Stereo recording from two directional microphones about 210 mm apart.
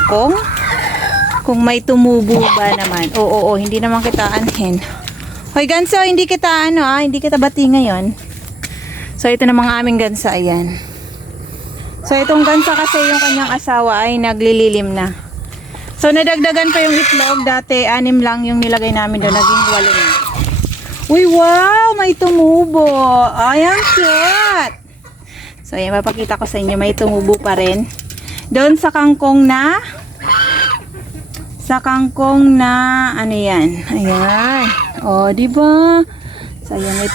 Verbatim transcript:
Kung, kung may tumubo ba naman. Oo, oo, hindi naman kita anhin. Hoy, ganso, hindi kita ano ah, hindi kita bati ngayon. So, ito na mga aming gansa, ayan. So, itong gansa kasi yung kanyang asawa ay naglililim na. So, nadagdagan pa yung itlog. Dati, anim lang yung nilagay namin doon. Naging walo na. Uy, wow! May tumubo. Ay, ang cute! So, ayan, mapakita ko sa inyo. May tumubo pa rin. Doon sa kangkong na sa kangkong na ano yan. Ayan. O, diba? So, ayan, may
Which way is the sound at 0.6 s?
55° left (ahead or behind).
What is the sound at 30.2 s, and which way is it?
Goose, 45° left (ahead or behind).